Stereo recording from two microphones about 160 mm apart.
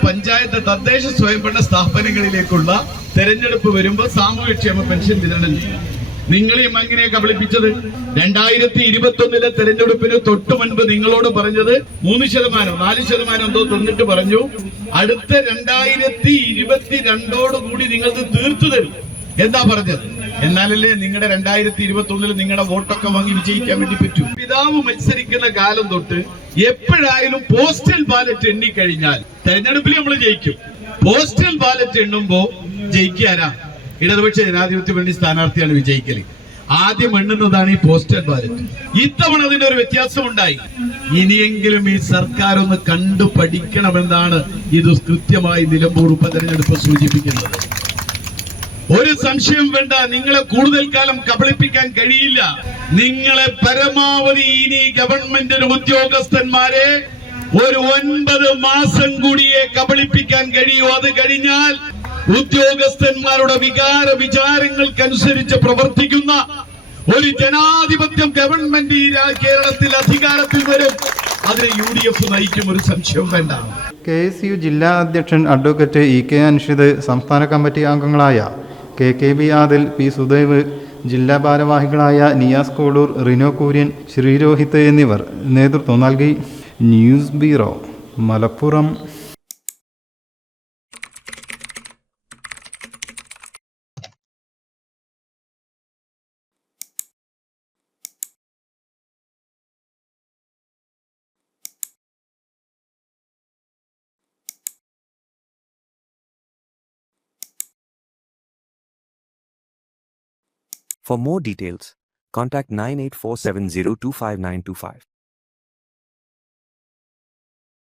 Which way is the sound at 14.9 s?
30° right (ahead or behind).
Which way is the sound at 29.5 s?
35° right (ahead or behind).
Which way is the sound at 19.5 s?
30° right (ahead or behind).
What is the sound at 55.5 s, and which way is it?
A man's voice, 35° right (ahead or behind).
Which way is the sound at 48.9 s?
35° right (ahead or behind).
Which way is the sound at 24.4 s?
30° right (ahead or behind).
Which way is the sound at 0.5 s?
35° right (ahead or behind).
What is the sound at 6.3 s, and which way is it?
A man's voice, 30° right (ahead or behind).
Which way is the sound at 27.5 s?
30° right (ahead or behind).